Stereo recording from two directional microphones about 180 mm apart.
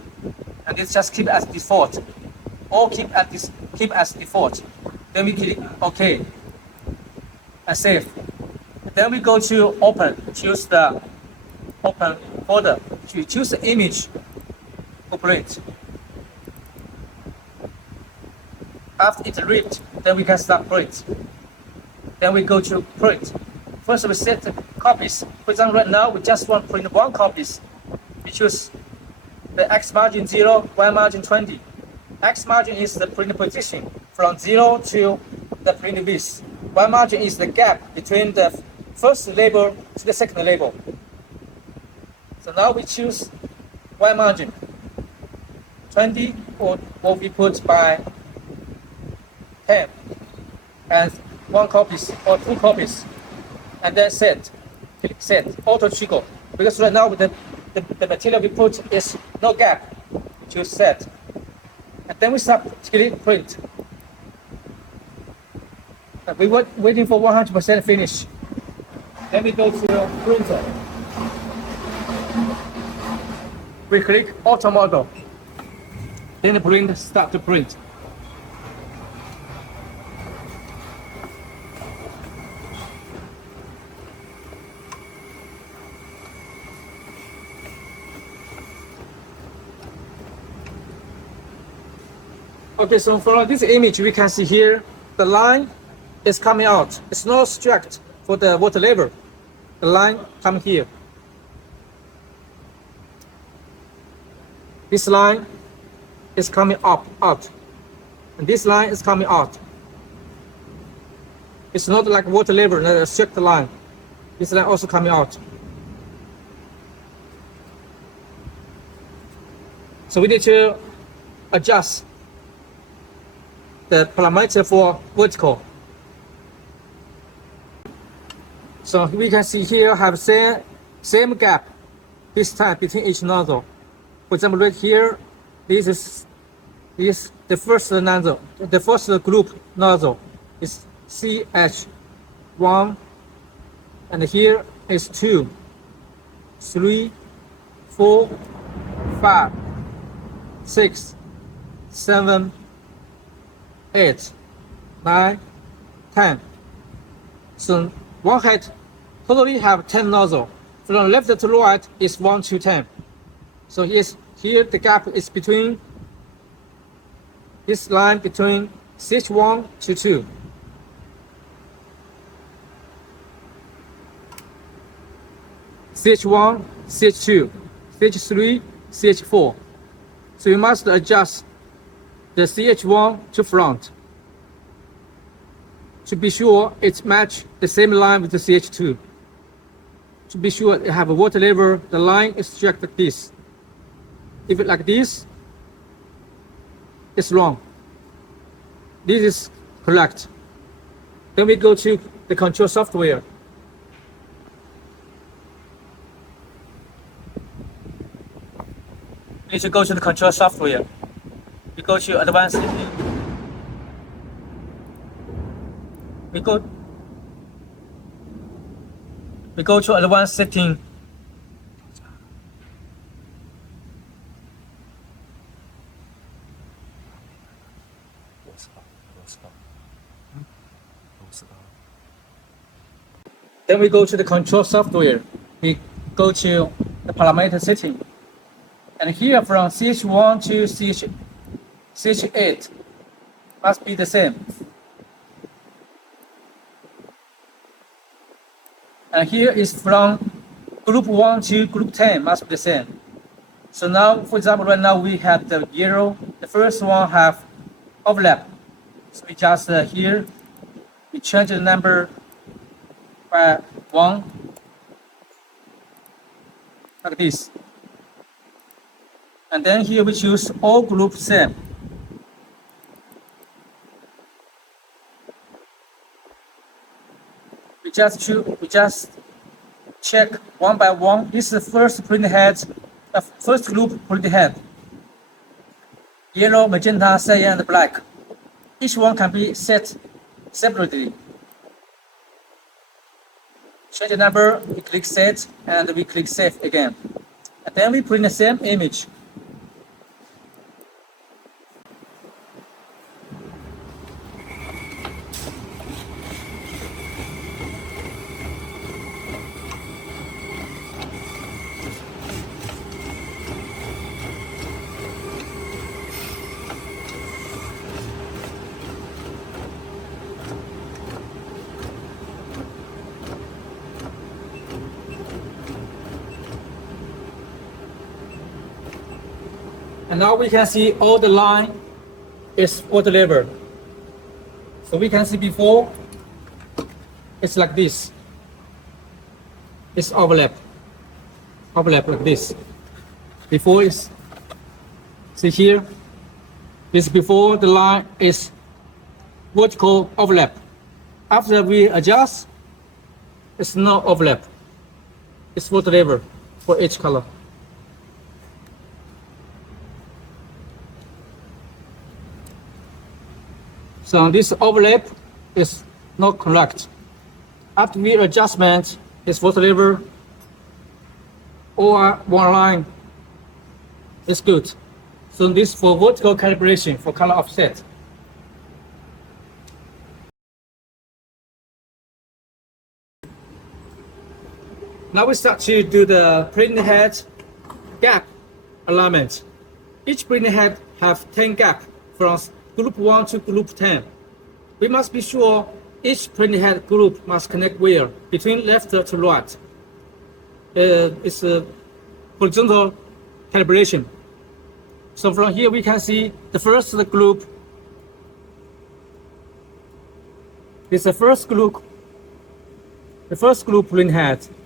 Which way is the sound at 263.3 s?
20° right (ahead or behind).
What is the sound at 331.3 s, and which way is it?
A man's voice, 30° right (ahead or behind).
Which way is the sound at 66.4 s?
20° right (ahead or behind).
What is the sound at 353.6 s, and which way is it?
Speech, 35° right (ahead or behind).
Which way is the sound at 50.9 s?
25° right (ahead or behind).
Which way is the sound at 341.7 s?
35° right (ahead or behind).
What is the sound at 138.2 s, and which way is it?
A man's voice, 20° right (ahead or behind).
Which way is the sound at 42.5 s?
20° right (ahead or behind).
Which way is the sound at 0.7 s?
20° right (ahead or behind).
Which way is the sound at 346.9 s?
35° right (ahead or behind).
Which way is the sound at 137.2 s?
15° right (ahead or behind).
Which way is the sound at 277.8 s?
20° right (ahead or behind).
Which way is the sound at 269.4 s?
20° right (ahead or behind).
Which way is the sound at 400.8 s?
35° right (ahead or behind).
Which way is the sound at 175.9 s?
25° right (ahead or behind).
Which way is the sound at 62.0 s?
20° right (ahead or behind).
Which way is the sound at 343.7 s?
40° right (ahead or behind).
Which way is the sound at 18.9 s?
20° right (ahead or behind).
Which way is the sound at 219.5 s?
40° left (ahead or behind).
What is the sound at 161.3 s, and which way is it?
A man's voice, 20° right (ahead or behind).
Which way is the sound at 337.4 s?
30° right (ahead or behind).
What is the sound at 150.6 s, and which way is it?
A man's voice, 20° right (ahead or behind).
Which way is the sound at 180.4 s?
20° right (ahead or behind).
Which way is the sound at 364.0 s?
25° right (ahead or behind).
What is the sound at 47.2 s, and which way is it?
Speech, 25° right (ahead or behind).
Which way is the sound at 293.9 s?
20° right (ahead or behind).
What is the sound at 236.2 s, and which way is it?
Speech, 25° right (ahead or behind).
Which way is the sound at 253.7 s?
20° right (ahead or behind).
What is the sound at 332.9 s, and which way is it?
A man's voice, 25° right (ahead or behind).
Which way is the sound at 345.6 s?
40° right (ahead or behind).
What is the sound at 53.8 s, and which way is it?
Speech, 25° right (ahead or behind).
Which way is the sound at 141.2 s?
20° right (ahead or behind).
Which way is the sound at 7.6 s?
20° right (ahead or behind).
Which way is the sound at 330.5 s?
50° right (ahead or behind).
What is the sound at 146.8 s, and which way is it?
A man's voice, 20° right (ahead or behind).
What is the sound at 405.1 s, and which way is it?
Speech, 35° right (ahead or behind).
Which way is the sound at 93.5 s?
20° right (ahead or behind).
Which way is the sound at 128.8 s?
20° right (ahead or behind).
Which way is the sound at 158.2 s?
20° right (ahead or behind).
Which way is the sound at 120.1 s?
25° right (ahead or behind).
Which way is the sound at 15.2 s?
20° right (ahead or behind).